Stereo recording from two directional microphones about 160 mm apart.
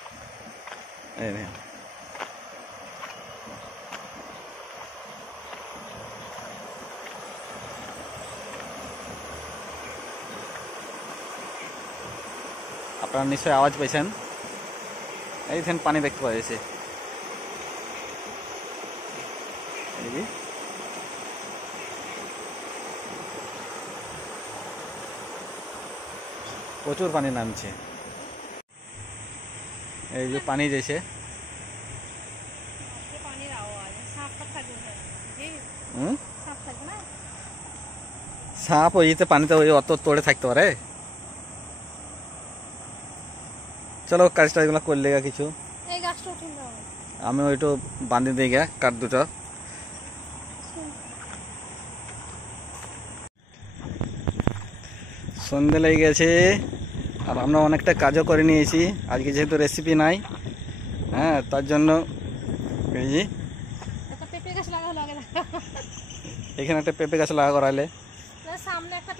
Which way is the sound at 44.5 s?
25° right (ahead or behind).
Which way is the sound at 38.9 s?
30° right (ahead or behind).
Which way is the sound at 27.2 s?
10° right (ahead or behind).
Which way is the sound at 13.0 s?
5° left (ahead or behind).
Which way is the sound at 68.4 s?
20° left (ahead or behind).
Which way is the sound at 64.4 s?
65° left (ahead or behind).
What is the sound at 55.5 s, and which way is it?
Speech, centre (ahead or behind).